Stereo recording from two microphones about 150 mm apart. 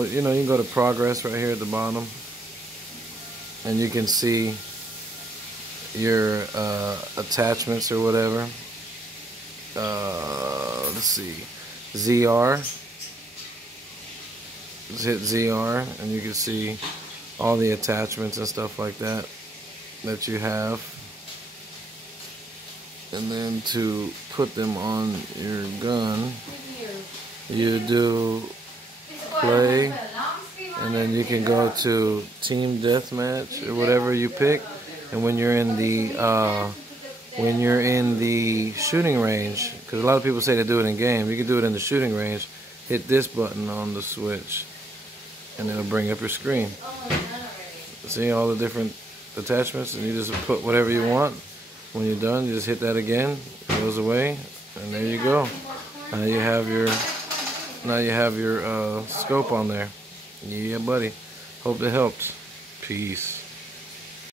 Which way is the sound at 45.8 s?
10° right (ahead or behind).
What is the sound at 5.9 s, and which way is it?
Speech, 20° right (ahead or behind).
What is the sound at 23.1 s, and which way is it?
Speech, 30° right (ahead or behind).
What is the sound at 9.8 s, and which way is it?
Speech, 20° right (ahead or behind).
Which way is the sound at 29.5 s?
25° right (ahead or behind).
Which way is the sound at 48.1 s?
15° right (ahead or behind).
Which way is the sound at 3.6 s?
20° right (ahead or behind).